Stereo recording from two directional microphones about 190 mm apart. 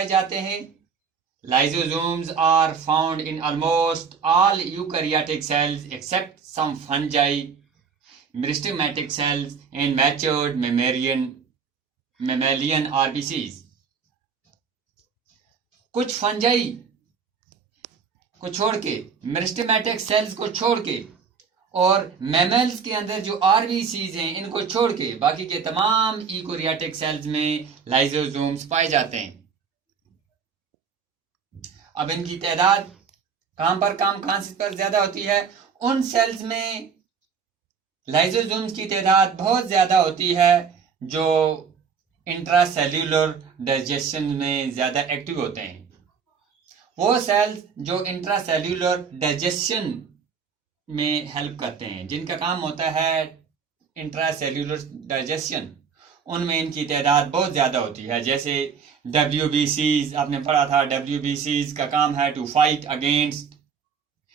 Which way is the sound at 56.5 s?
40° right (ahead or behind).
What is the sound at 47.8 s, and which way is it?
Speech, 35° right (ahead or behind).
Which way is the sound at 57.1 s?
30° right (ahead or behind).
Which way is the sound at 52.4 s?
30° right (ahead or behind).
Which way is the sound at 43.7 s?
30° right (ahead or behind).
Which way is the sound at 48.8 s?
20° right (ahead or behind).